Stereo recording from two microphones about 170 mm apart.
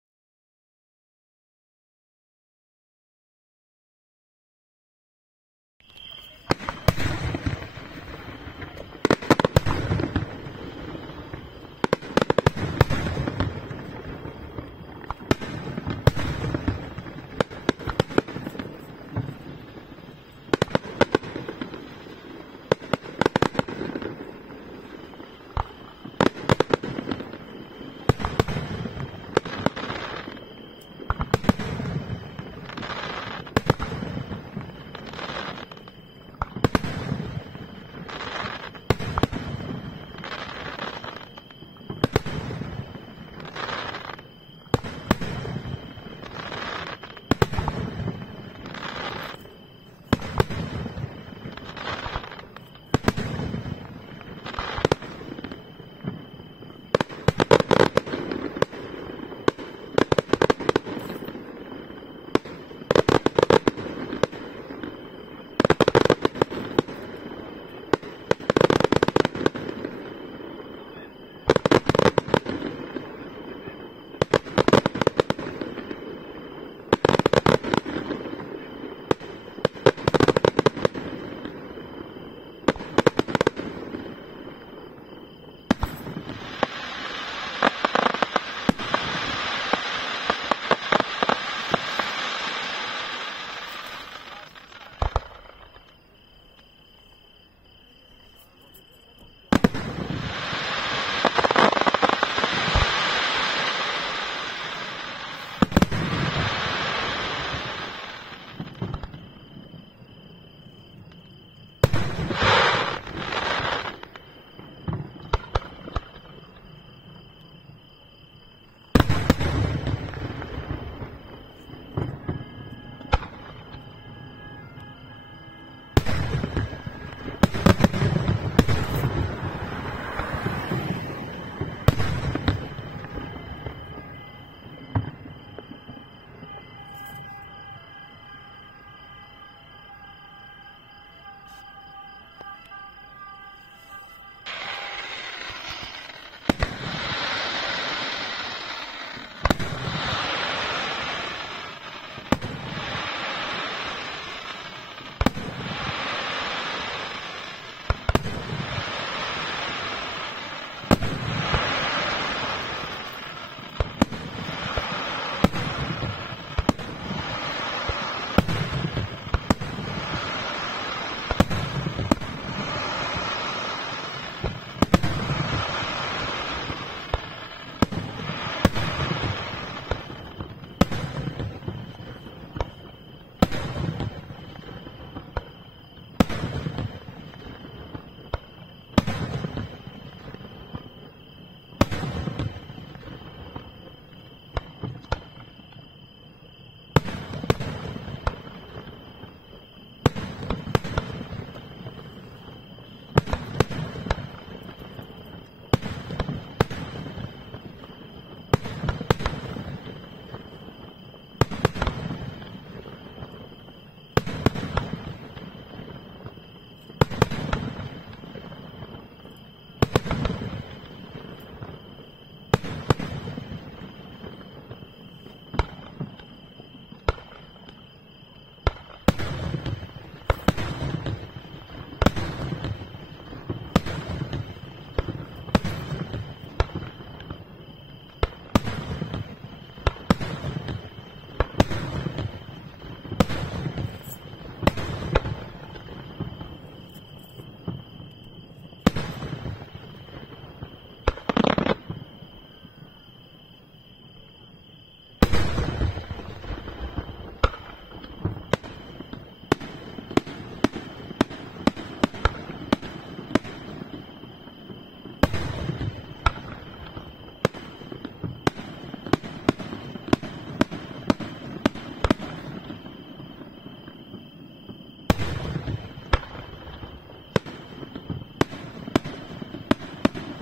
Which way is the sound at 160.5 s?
10° left (ahead or behind).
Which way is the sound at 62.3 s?
Centre (ahead or behind).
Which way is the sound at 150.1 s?
10° right (ahead or behind).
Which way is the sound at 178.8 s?
10° left (ahead or behind).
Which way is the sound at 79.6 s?
5° left (ahead or behind).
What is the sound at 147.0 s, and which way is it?
Vehicle, centre (ahead or behind).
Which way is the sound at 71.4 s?
5° left (ahead or behind).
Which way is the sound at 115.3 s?
Centre (ahead or behind).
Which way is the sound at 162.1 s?
10° left (ahead or behind).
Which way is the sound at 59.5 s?
Centre (ahead or behind).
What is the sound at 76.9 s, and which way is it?
Fireworks, 5° left (ahead or behind).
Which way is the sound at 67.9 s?
Centre (ahead or behind).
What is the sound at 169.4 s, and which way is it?
Fireworks, 15° left (ahead or behind).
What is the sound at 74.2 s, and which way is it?
Fireworks, 5° left (ahead or behind).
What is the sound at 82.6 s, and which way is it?
Fireworks, centre (ahead or behind).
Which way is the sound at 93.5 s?
Centre (ahead or behind).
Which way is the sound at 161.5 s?
10° left (ahead or behind).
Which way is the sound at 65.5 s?
5° left (ahead or behind).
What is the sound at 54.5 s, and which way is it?
Fireworks, 5° left (ahead or behind).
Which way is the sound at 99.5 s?
Centre (ahead or behind).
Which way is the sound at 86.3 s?
Centre (ahead or behind).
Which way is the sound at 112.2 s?
Centre (ahead or behind).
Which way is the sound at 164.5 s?
10° left (ahead or behind).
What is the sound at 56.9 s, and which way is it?
Fireworks, centre (ahead or behind).